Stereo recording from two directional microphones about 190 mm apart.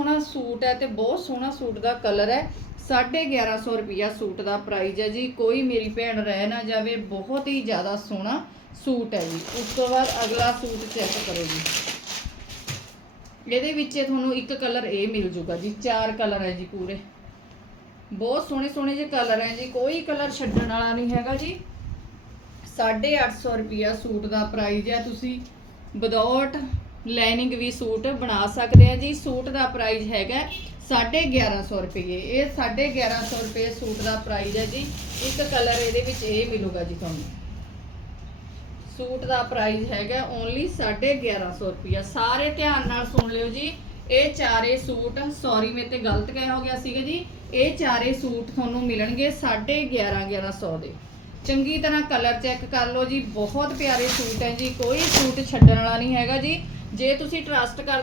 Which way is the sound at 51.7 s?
55° left (ahead or behind).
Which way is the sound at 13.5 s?
45° left (ahead or behind).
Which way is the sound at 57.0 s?
40° left (ahead or behind).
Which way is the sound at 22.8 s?
50° left (ahead or behind).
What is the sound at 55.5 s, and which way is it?
A woman's voice, 50° left (ahead or behind).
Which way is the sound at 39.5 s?
35° left (ahead or behind).